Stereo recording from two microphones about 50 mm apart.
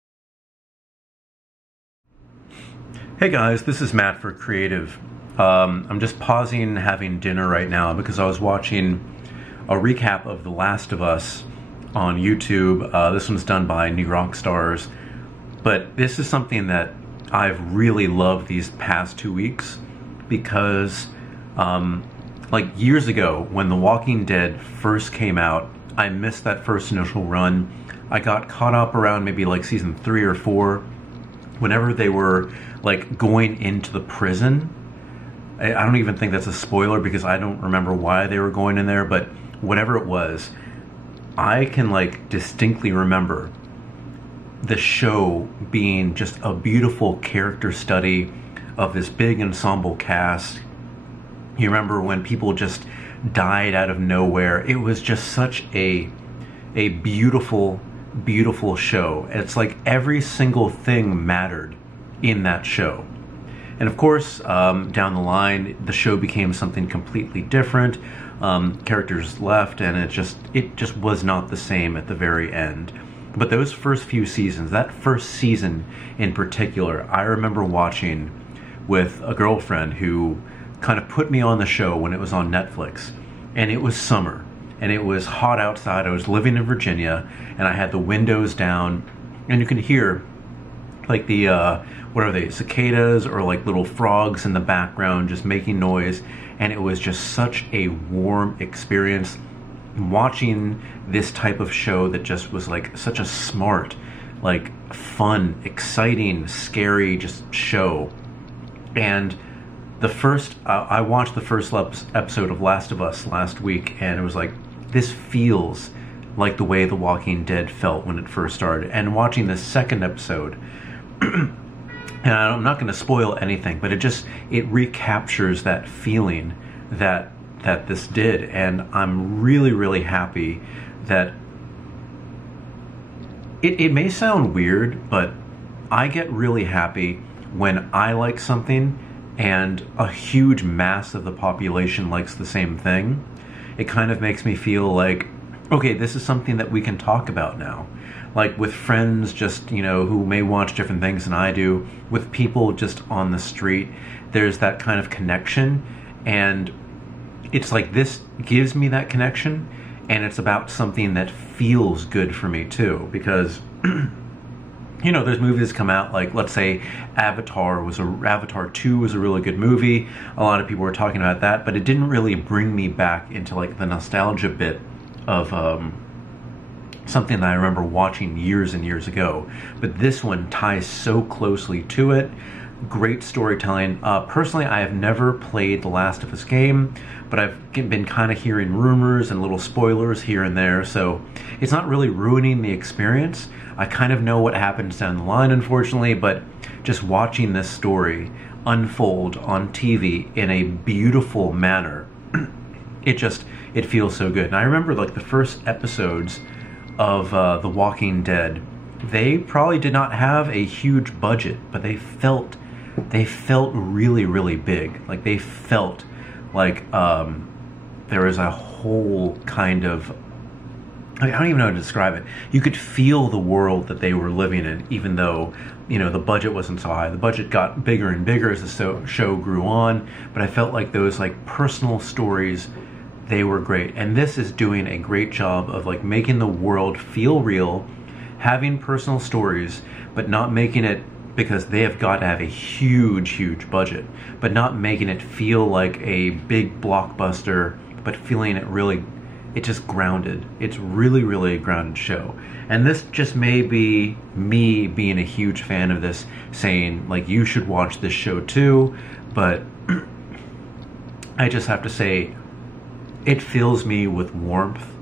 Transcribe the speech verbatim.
Hey guys, this is Matt for Creative. Um, I'm just pausing and having dinner right now because I was watching a recap of The Last of Us on YouTube. Uh, this one's done by New Rockstars, but this is something that I've really loved these past two weeks because um, like years ago when The Walking Dead first came out, I missed that first initial run. I got caught up around maybe like season three or four whenever they were like going into the prison. I, I don't even think that's a spoiler because I don't remember why they were going in there, but whatever it was, I can like distinctly remember the show being just a beautiful character study of this big ensemble cast. You remember when people just died out of nowhere. It was just such a a beautiful, beautiful show. It's like every single thing mattered in that show. And of course, um, down the line, the show became something completely different. Um, characters left, and it just it just was not the same at the very end. But those first few seasons, that first season in particular, I remember watching with a girlfriend who kind of put me on the show when it was on Netflix. And it was summer, and it was hot outside. I was living in Virginia, and I had the windows down, and you can hear like the, uh, what are they, cicadas or like little frogs in the background just making noise. And it was just such a warm experience watching this type of show that just was like such a smart, like fun, exciting, scary just show. And the first, uh, I watched the first episode of Last of Us last week, and it was like, this feels like the way The Walking Dead felt when it first started. And watching the second episode, and I'm not going to spoil anything, but it just, it recaptures that feeling that that this did. And I'm really, really happy that, it, it may sound weird, but I get really happy when I like something and a huge mass of the population likes the same thing. It kind of makes me feel like, okay, this is something that we can talk about now. Like with friends just, you know, who may watch different things than I do, with people just on the street, there's that kind of connection. And it's like this gives me that connection, and it's about something that feels good for me too. Because, you know, there's movies come out, like let's say Avatar was a, Avatar two was a really good movie. A lot of people were talking about that, but it didn't really bring me back into like the nostalgia bit of um, something that I remember watching years and years ago. But this one ties so closely to it. Great storytelling. Uh, personally, I have never played The Last of Us game, but I've been kind of hearing rumors and little spoilers here and there, so it's not really ruining the experience. I kind of know what happens down the line, unfortunately, but just watching this story unfold on T V in a beautiful manner, it just, it feels so good. And I remember like the first episodes of uh, The Walking Dead, they probably did not have a huge budget, but they felt they felt really, really big. Like they felt like um, there was a whole kind of, I don't even know how to describe it. You could feel the world that they were living in, even though, you know, the budget wasn't so high. The budget got bigger and bigger as the show grew on, but I felt like those like personal stories, they were great. And this is doing a great job of like making the world feel real, having personal stories, but not making it, because they have got to have a huge, huge budget, but not making it feel like a big blockbuster, but feeling it really, it's just grounded. It's really, really a grounded show. And this just may be me being a huge fan of this, saying like, you should watch this show too, but I just have to say, it fills me with warmth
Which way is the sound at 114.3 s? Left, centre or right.
Left.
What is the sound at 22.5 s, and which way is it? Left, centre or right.
Speech, centre.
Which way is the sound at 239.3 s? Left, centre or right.
Left.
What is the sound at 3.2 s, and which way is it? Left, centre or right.
A man's voice, centre.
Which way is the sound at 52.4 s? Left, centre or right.
Centre.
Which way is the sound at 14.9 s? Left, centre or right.
Left.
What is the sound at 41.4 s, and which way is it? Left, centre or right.
Speech, centre.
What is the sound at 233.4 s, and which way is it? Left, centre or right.
Speech, left.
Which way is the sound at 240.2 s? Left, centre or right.
Centre.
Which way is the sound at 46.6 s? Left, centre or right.
Centre.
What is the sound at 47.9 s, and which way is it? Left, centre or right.
Speech, left.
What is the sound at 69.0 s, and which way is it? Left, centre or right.
Speech, centre.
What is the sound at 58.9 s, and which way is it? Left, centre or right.
Speech, left.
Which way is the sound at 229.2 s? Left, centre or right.
Left.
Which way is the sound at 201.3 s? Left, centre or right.
Left.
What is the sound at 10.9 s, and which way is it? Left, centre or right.
Speech, left.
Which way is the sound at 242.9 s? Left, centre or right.
Centre.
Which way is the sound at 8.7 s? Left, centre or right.
Left.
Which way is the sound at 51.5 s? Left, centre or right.
Centre.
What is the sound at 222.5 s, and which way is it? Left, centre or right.
Speech, centre.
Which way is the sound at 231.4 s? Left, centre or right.
Centre.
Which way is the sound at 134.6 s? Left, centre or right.
Left.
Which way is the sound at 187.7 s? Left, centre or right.
Centre.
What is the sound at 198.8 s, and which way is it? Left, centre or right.
Speech, left.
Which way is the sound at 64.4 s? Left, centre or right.
Left.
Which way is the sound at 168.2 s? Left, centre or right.
Centre.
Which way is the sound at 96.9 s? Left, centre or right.
Centre.